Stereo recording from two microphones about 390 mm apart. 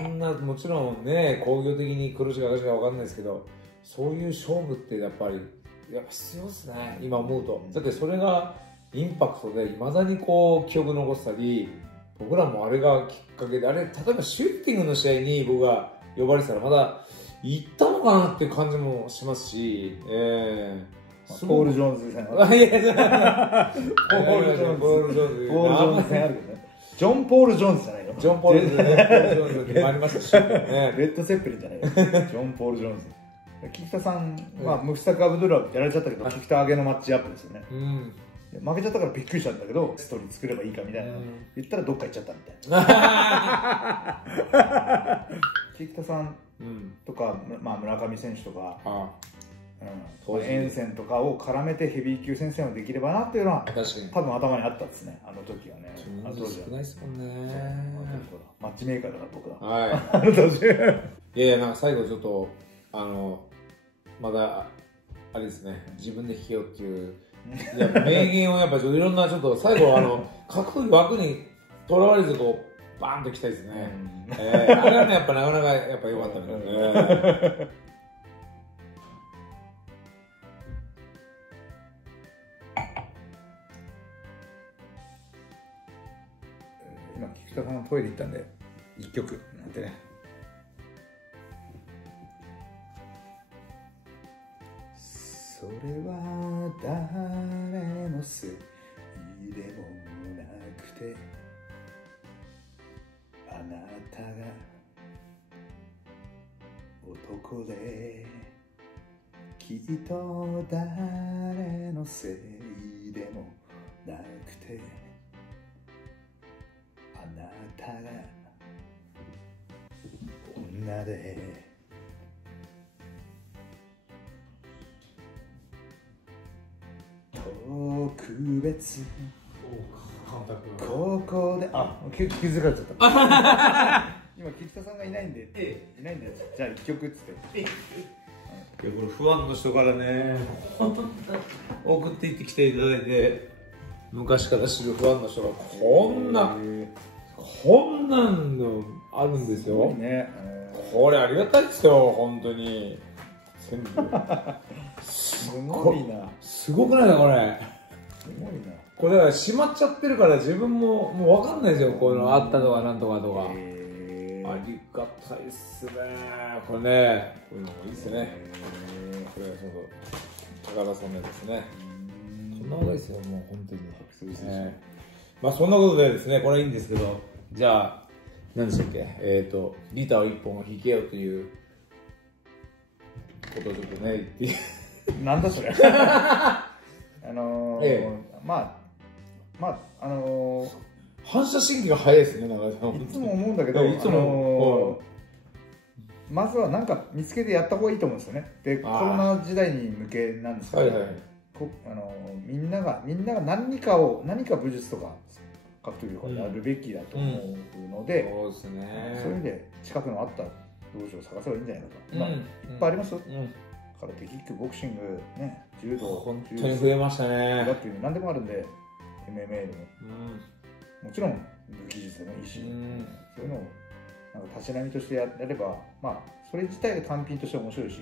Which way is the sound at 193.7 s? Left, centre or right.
Centre.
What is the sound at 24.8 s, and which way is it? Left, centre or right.
A man's voice, centre.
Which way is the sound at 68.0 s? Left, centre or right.
Centre.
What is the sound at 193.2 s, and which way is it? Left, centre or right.
Speech, centre.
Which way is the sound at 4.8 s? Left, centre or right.
Centre.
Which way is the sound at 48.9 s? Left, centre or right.
Centre.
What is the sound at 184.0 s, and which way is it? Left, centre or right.
A man's voice, centre.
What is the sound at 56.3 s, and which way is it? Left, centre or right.
Speech, centre.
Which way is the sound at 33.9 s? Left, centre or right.
Centre.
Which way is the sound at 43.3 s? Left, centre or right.
Centre.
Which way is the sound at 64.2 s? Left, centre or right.
Centre.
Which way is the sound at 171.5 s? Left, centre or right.
Centre.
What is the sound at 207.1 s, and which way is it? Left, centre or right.
Speech, centre.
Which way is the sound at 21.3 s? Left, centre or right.
Centre.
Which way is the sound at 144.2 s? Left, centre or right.
Centre.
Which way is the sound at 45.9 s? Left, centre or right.
Centre.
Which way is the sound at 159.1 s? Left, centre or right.
Centre.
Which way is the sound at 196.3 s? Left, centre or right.
Centre.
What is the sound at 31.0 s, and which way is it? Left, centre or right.
Speech, centre.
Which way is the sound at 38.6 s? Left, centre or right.
Centre.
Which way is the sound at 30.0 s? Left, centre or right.
Centre.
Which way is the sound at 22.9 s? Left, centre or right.
Centre.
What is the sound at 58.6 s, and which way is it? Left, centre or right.
Speech, centre.